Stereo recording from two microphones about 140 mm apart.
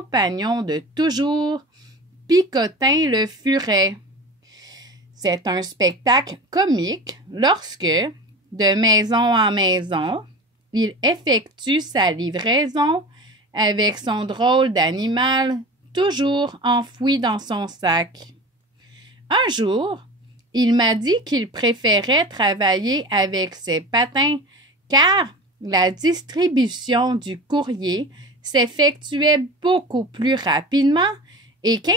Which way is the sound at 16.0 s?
30° right (ahead or behind).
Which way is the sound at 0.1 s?
25° right (ahead or behind).